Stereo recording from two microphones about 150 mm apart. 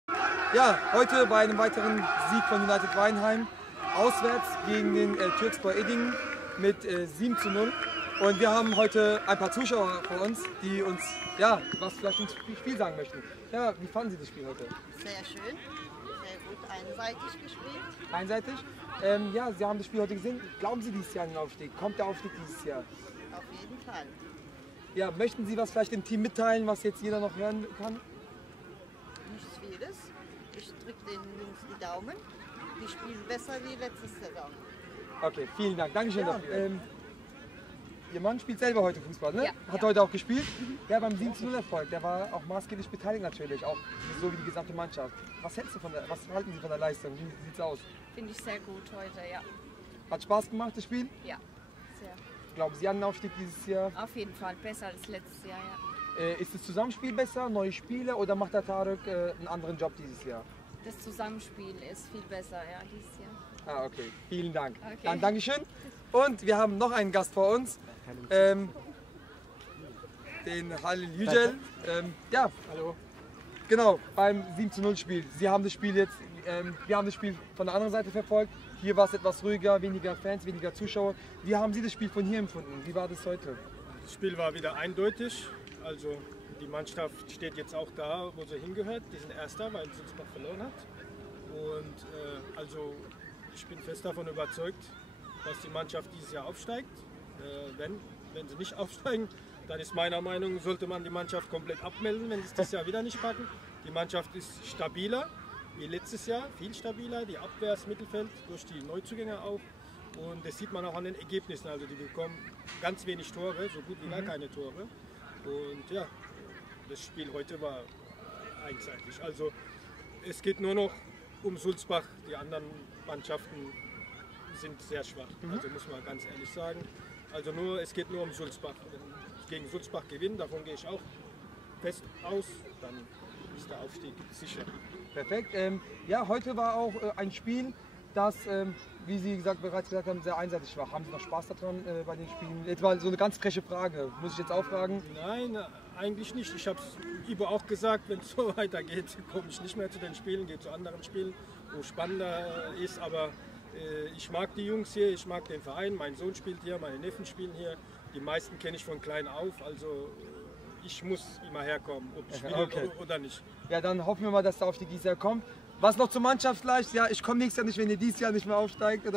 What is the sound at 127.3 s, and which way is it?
Speech, centre (ahead or behind).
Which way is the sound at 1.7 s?
15° right (ahead or behind).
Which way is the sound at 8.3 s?
5° left (ahead or behind).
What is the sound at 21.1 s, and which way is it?
Speech, 5° left (ahead or behind).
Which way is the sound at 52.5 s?
5° left (ahead or behind).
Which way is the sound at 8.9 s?
Centre (ahead or behind).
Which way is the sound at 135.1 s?
5° left (ahead or behind).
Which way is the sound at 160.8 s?
Centre (ahead or behind).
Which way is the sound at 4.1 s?
15° right (ahead or behind).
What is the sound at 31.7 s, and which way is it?
Speech, centre (ahead or behind).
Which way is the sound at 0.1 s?
10° right (ahead or behind).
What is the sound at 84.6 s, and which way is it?
A man's voice, centre (ahead or behind).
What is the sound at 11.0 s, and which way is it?
Speech, 10° right (ahead or behind).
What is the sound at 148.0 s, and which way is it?
Speech, centre (ahead or behind).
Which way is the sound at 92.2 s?
Centre (ahead or behind).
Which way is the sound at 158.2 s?
Centre (ahead or behind).